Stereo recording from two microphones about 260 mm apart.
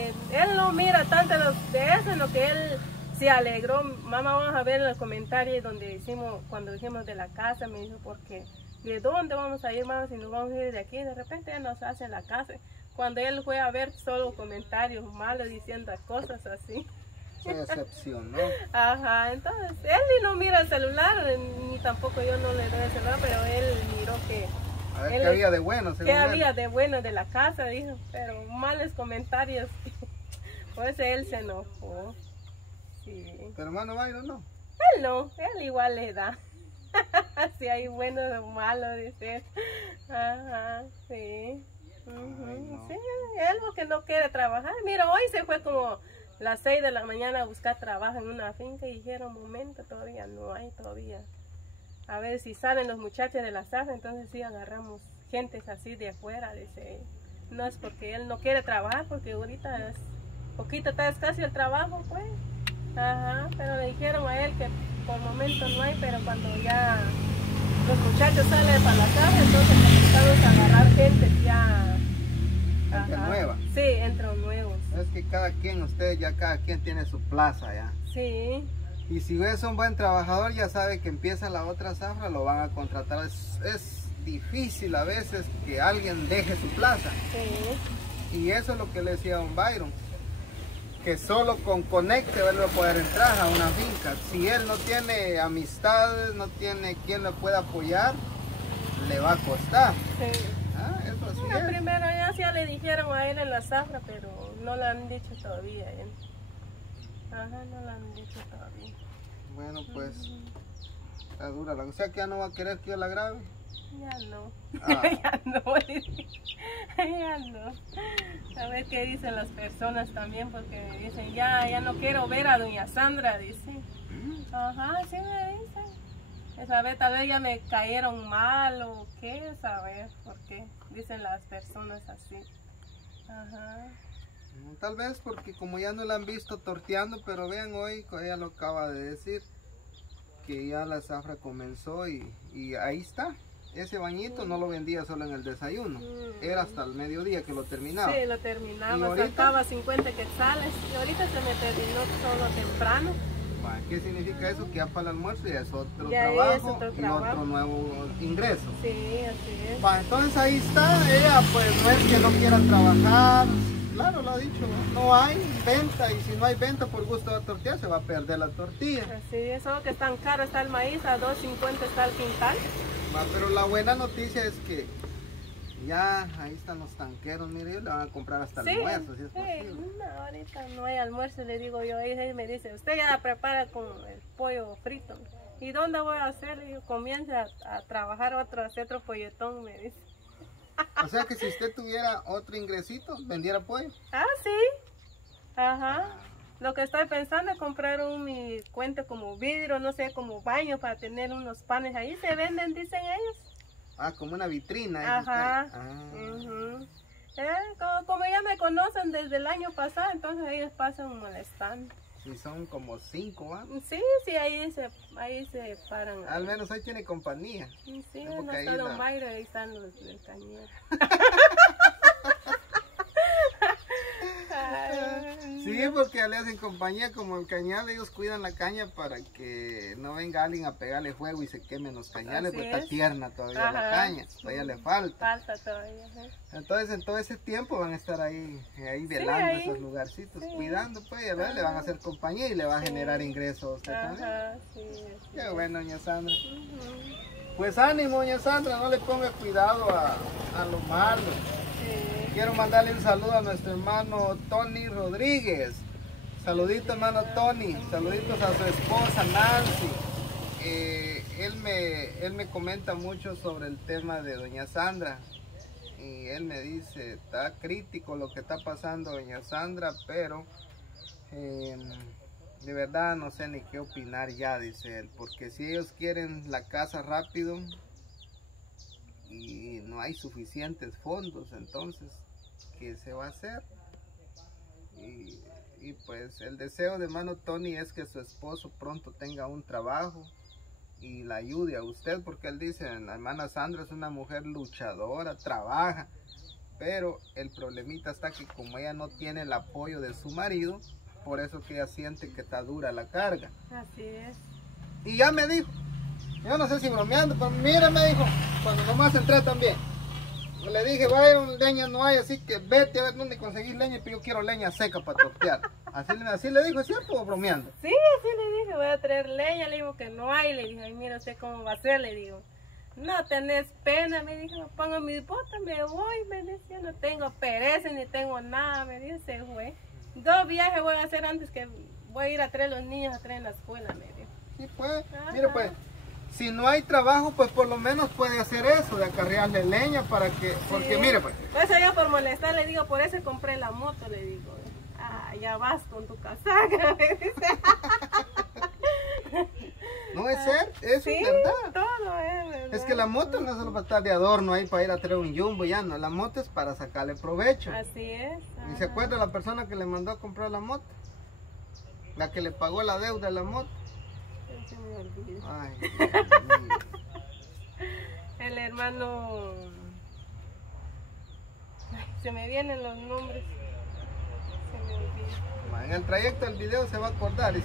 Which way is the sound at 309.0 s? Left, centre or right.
Centre.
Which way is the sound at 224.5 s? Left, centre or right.
Centre.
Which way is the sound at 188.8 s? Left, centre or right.
Centre.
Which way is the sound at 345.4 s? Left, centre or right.
Centre.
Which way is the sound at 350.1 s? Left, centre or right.
Centre.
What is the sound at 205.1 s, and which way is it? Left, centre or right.
Speech, centre.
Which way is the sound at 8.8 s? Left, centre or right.
Centre.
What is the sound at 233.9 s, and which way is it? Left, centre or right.
Speech, centre.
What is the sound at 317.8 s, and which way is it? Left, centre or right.
Speech, centre.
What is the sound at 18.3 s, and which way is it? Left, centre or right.
Speech, centre.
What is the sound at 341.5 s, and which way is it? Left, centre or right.
Speech, centre.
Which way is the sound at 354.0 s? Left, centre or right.
Centre.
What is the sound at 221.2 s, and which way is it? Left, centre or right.
Giggle, centre.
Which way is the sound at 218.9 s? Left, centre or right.
Centre.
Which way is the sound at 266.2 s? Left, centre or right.
Centre.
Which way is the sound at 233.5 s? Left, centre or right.
Centre.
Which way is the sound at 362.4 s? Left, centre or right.
Centre.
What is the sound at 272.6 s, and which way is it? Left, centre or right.
Speech, centre.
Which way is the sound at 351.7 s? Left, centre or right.
Centre.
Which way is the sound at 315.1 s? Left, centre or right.
Centre.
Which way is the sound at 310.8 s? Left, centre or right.
Centre.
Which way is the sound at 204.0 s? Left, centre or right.
Centre.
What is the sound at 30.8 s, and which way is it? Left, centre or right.
A woman's voice, centre.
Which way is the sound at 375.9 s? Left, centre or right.
Centre.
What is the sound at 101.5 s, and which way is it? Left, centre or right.
Speech, centre.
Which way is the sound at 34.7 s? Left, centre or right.
Centre.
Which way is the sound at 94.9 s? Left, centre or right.
Centre.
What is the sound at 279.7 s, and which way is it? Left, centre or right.
Speech, centre.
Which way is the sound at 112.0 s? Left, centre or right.
Centre.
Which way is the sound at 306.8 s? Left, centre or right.
Centre.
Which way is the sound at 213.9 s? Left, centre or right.
Centre.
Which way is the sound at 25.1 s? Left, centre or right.
Centre.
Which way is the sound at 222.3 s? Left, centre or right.
Centre.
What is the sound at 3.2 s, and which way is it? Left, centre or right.
Speech, centre.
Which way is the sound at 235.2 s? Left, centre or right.
Centre.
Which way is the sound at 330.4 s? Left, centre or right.
Centre.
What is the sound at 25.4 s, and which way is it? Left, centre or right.
Speech, centre.